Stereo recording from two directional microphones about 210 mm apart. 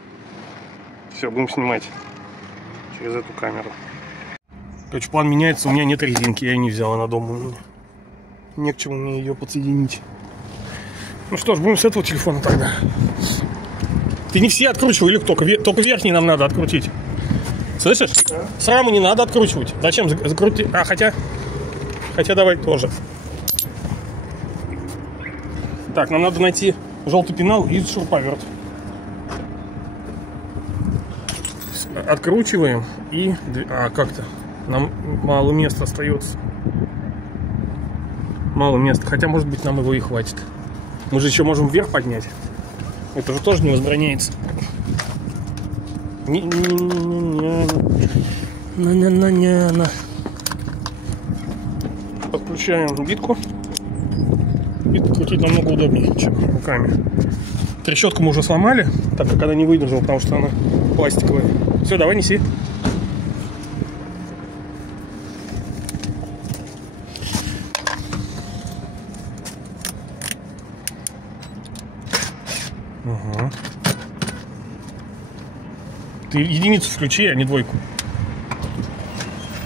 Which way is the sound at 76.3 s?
25° right (ahead or behind).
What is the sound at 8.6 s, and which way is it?
Speech, 20° right (ahead or behind).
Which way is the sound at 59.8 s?
15° right (ahead or behind).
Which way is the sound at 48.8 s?
45° right (ahead or behind).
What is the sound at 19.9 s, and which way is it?
Speech, 20° right (ahead or behind).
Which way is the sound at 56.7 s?
15° right (ahead or behind).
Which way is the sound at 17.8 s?
35° right (ahead or behind).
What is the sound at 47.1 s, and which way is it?
Speech, 25° right (ahead or behind).